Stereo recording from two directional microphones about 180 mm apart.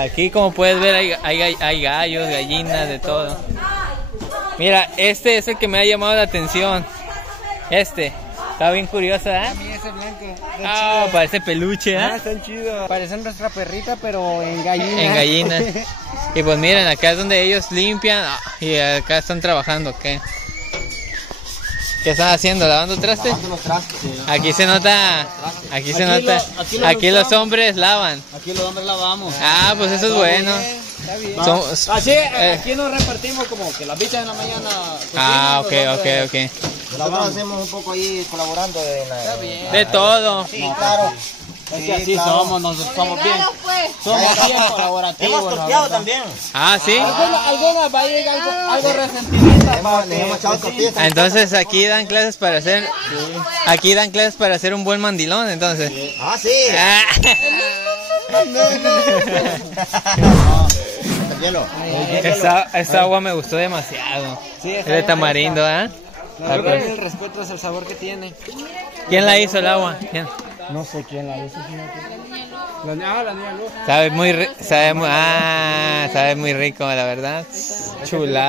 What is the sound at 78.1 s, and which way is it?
Speech, 35° right (ahead or behind).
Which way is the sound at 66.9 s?
40° left (ahead or behind).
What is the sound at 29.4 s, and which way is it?
A man's voice, centre (ahead or behind).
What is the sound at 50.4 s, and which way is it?
Speech, 5° right (ahead or behind).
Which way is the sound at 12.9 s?
20° left (ahead or behind).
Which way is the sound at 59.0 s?
5° left (ahead or behind).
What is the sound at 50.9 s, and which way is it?
Speech, 10° left (ahead or behind).